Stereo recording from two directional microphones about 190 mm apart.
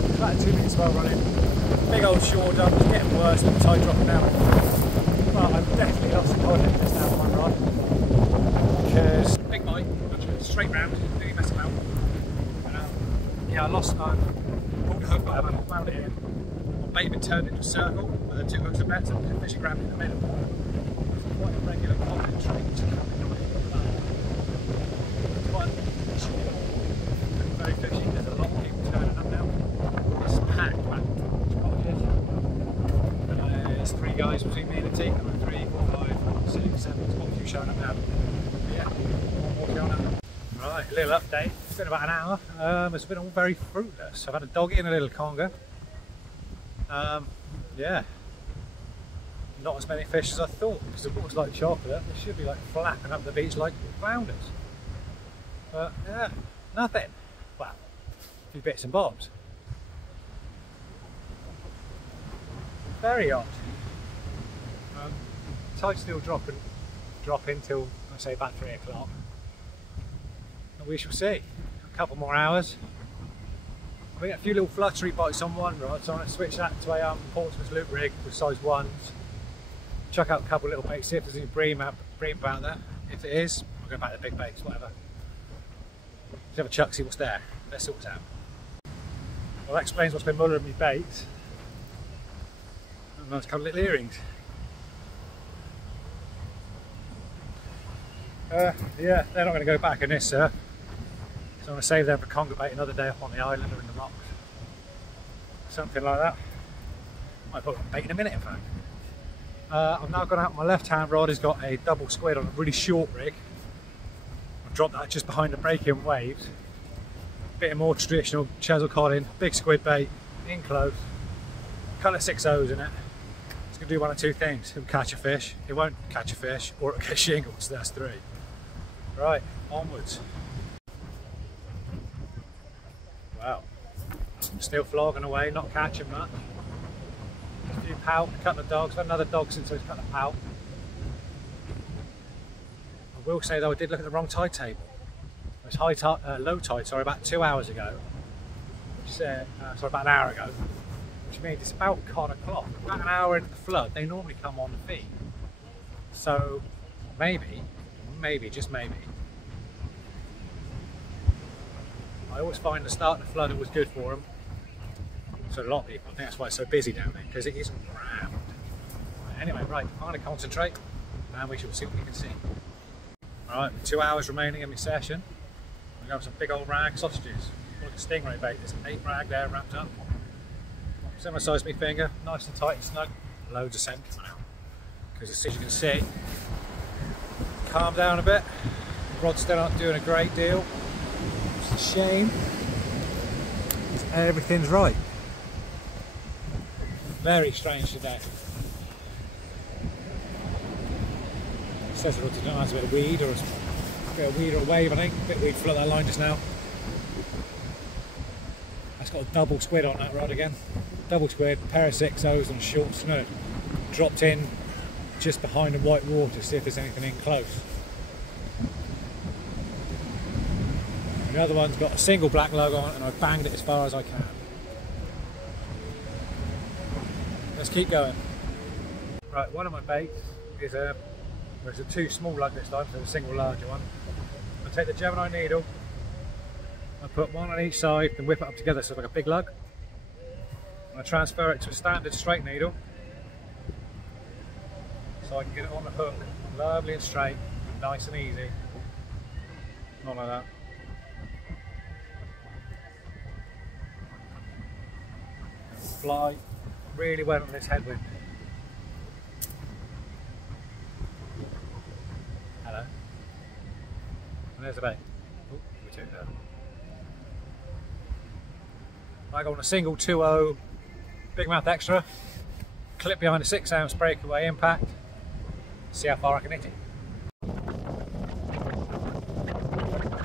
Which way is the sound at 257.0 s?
5° right (ahead or behind).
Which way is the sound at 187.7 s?
10° left (ahead or behind).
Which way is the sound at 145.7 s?
5° left (ahead or behind).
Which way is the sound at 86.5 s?
5° left (ahead or behind).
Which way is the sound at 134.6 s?
Centre (ahead or behind).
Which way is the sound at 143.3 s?
Centre (ahead or behind).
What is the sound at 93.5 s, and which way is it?
Speech, centre (ahead or behind).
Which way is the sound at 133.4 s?
Centre (ahead or behind).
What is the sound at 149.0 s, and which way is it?
Speech, 5° left (ahead or behind).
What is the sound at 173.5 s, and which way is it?
Speech, centre (ahead or behind).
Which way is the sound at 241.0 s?
5° right (ahead or behind).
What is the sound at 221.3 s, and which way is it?
Speech, 45° left (ahead or behind).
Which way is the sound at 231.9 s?
5° right (ahead or behind).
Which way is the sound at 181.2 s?
5° right (ahead or behind).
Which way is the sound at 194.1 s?
15° left (ahead or behind).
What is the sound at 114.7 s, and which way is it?
Speech, centre (ahead or behind).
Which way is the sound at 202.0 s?
35° left (ahead or behind).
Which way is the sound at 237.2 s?
5° right (ahead or behind).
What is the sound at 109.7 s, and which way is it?
Speech, 5° left (ahead or behind).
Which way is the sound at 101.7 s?
Centre (ahead or behind).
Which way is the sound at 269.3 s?
5° right (ahead or behind).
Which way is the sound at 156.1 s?
10° left (ahead or behind).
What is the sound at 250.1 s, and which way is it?
Speech, 5° right (ahead or behind).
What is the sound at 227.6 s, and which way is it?
Speech, 25° left (ahead or behind).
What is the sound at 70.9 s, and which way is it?
Speech, 5° left (ahead or behind).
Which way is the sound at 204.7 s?
40° left (ahead or behind).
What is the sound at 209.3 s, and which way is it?
Speech, 50° left (ahead or behind).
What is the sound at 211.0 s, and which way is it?
Speech, 45° left (ahead or behind).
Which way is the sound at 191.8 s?
20° left (ahead or behind).